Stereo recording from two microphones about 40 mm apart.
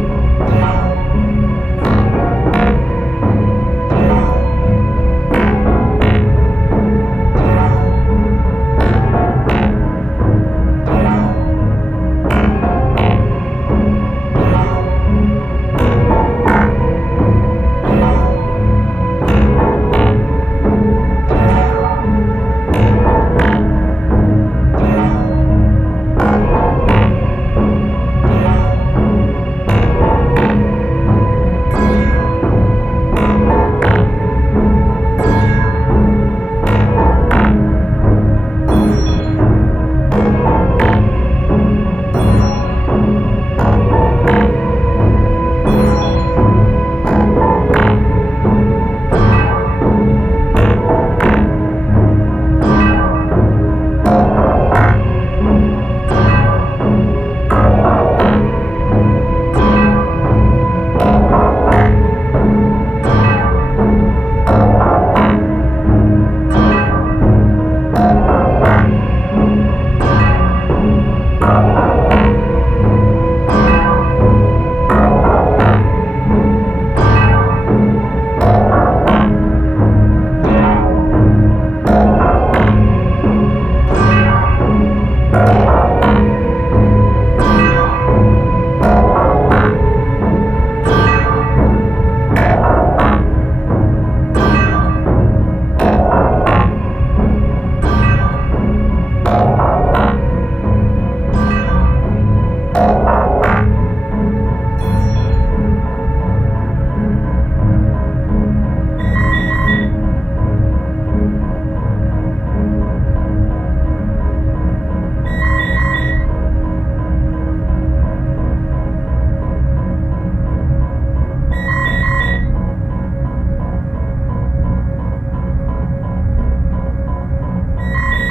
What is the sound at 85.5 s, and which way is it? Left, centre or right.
Music, centre.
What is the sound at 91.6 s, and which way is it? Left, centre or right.
Music, left.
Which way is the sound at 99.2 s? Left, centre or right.
Centre.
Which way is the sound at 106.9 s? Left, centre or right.
Left.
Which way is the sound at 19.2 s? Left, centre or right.
Left.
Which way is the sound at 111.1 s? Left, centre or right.
Left.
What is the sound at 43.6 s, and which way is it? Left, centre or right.
Music, left.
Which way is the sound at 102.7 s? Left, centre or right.
Left.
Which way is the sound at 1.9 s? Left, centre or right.
Left.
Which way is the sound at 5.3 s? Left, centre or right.
Left.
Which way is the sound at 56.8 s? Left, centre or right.
Left.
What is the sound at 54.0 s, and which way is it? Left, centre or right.
Music, left.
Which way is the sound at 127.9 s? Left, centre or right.
Left.